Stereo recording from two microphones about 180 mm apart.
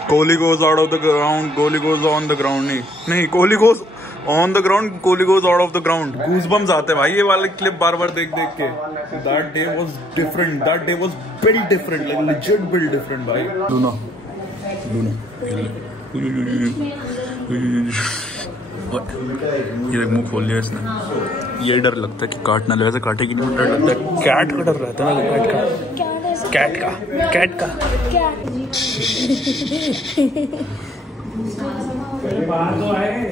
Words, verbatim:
Kohli goes out of the ground, Kohli goes on the ground नहीं नहीं Kohli goes on the ground, Kohli goes out of the ground. Goosebumps आते हैं भाई ये वाले क्लिप बार बार देख देख के. That day was different. That day was built different, like legit built different भाई. Luna, Luna. What? ये मुंह खोल लिया इसने. ये डर लगता है कि काटना ले, वैसे काटेगी नहीं, डर लगता है. कैट का डर रहता है ना, कैट का. कैट का कैट का कैट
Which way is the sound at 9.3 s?
20° left (ahead or behind).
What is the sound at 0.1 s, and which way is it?
A man's voice, 15° left (ahead or behind).